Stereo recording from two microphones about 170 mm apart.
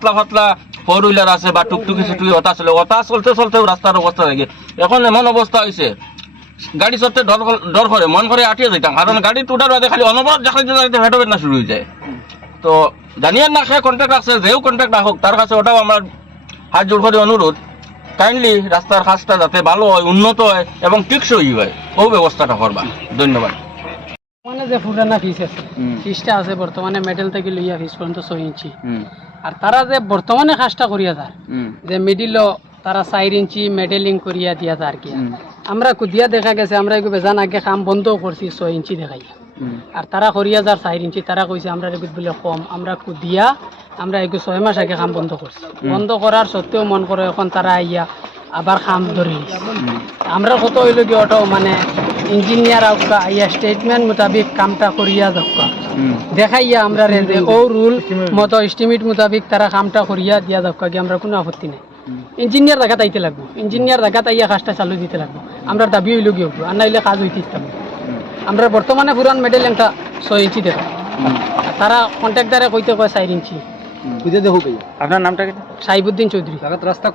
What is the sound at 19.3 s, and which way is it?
Speech, 20° right (ahead or behind).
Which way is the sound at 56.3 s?
10° right (ahead or behind).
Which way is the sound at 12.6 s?
25° right (ahead or behind).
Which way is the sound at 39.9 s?
5° right (ahead or behind).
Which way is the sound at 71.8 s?
5° right (ahead or behind).